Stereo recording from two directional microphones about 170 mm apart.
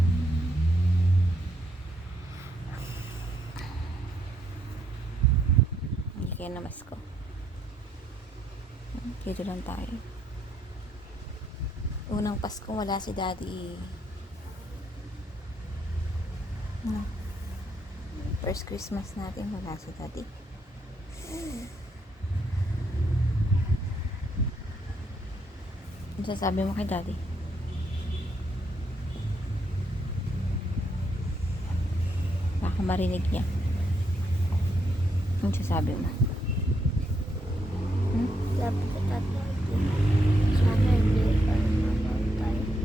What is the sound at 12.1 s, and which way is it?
A woman's voice, 20° left (ahead or behind).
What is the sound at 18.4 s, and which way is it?
Speech, 20° left (ahead or behind).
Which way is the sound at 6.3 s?
10° left (ahead or behind).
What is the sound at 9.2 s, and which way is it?
Speech, 10° left (ahead or behind).